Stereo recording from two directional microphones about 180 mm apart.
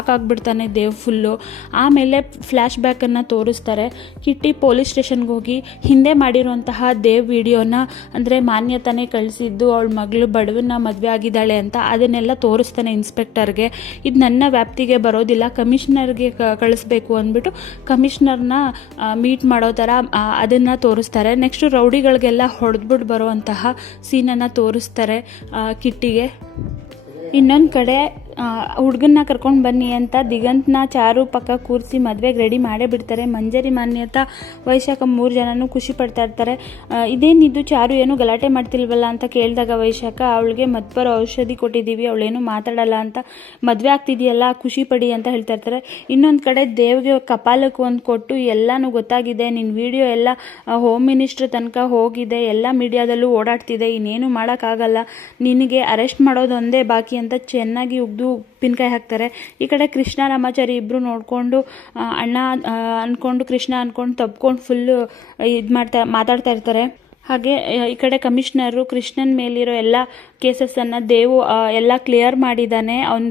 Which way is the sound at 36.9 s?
10° left (ahead or behind).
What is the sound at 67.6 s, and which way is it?
Speech, 5° left (ahead or behind).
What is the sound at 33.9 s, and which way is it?
A woman's voice, 30° left (ahead or behind).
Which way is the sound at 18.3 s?
35° left (ahead or behind).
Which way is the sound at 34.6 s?
15° left (ahead or behind).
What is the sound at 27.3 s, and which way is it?
A woman's voice, 25° left (ahead or behind).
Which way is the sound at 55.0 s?
10° left (ahead or behind).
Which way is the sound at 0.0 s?
50° left (ahead or behind).